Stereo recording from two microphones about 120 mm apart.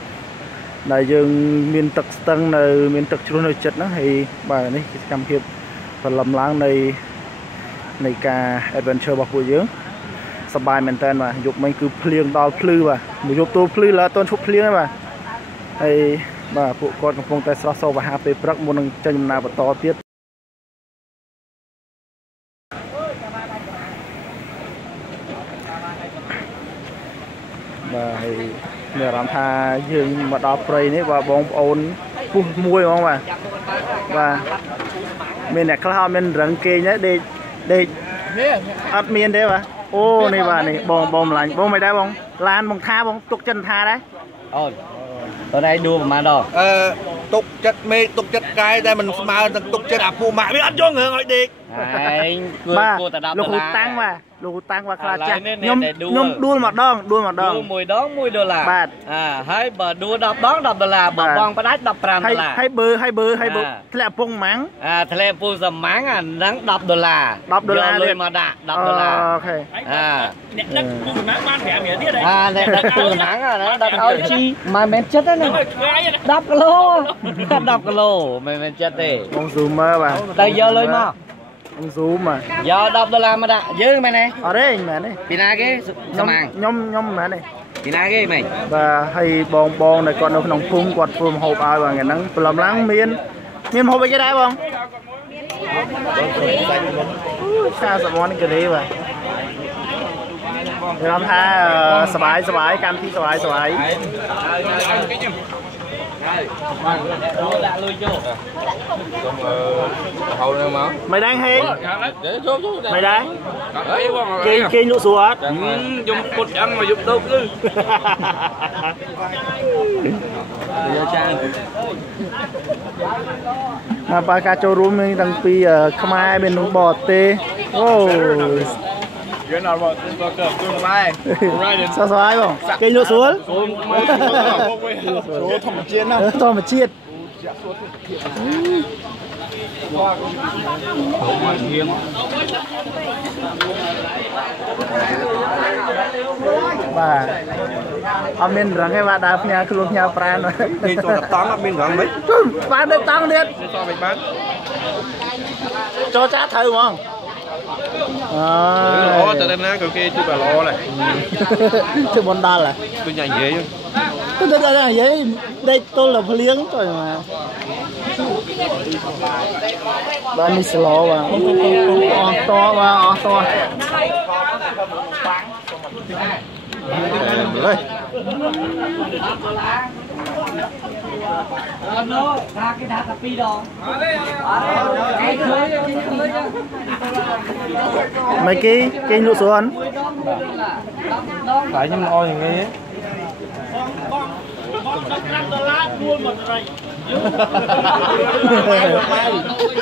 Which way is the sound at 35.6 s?
20° right (ahead or behind).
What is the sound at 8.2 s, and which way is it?
Speech, 15° right (ahead or behind).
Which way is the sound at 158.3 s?
35° right (ahead or behind).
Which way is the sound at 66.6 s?
25° right (ahead or behind).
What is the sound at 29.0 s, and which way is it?
Speech, centre (ahead or behind).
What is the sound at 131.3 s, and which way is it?
Speech, 25° right (ahead or behind).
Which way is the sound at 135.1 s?
65° right (ahead or behind).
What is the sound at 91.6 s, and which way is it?
Speech, 15° right (ahead or behind).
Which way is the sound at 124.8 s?
20° right (ahead or behind).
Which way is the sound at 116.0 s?
20° right (ahead or behind).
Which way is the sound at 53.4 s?
15° right (ahead or behind).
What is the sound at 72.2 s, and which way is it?
A man's voice, 25° right (ahead or behind).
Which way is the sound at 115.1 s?
65° right (ahead or behind).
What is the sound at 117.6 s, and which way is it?
Speech, 55° right (ahead or behind).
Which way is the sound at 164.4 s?
55° right (ahead or behind).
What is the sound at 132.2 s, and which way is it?
A man's voice, 35° right (ahead or behind).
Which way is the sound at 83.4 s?
65° right (ahead or behind).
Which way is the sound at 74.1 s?
35° right (ahead or behind).